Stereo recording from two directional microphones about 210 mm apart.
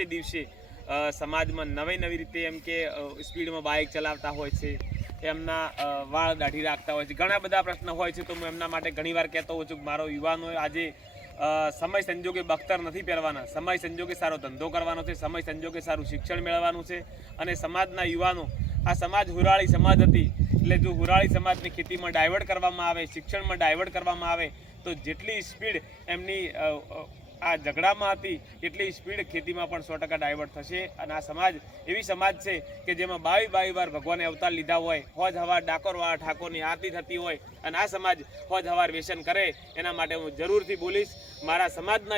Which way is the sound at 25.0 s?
55° right (ahead or behind).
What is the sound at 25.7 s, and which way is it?
Speech, centre (ahead or behind).